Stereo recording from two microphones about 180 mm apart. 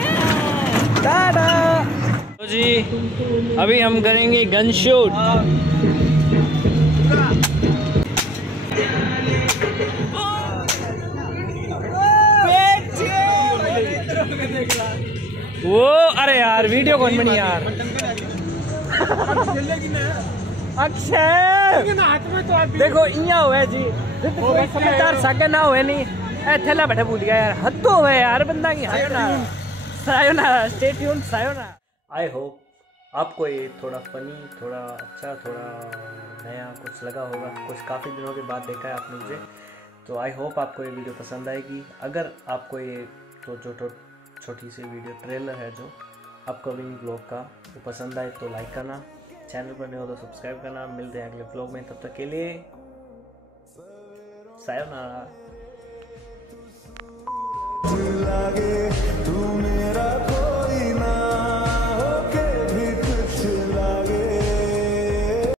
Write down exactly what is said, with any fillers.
टाटा। तो जी अभी हम करेंगे गन शूट। वो अरे यार वीडियो कौन बनी यार। अक्षय देखो इया हुआ जी, समझदार सागे ना हुए नहीं थैला बैठे भूल गया यार। हद तो हुआ यार बंदा की। Sayonara, stay tuned, sayonara. I hope आपको ये थोड़ा फनी, थोड़ा अच्छा, थोड़ा नया कुछ लगा होगा। कुछ काफ़ी दिनों के बाद देखा है आपने मुझे, तो आई होप आपको ये वीडियो पसंद आएगी। अगर आपको ये तो जो तो छोटी सी वीडियो ट्रेलर है जो अपकमिंग ब्लॉग का वो पसंद आए तो लाइक करना, चैनल पर नहीं हो तो सब्सक्राइब करना। मिलते हैं अगले ब्लॉग में, तब तक के लिए सायोनारा। तू मेरा कोई ना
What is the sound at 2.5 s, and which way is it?
Speech, 10° right (ahead or behind).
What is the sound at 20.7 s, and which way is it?
Speech, 20° right (ahead or behind).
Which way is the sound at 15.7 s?
5° right (ahead or behind).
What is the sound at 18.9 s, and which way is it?
Speech, 15° right (ahead or behind).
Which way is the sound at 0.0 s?
10° left (ahead or behind).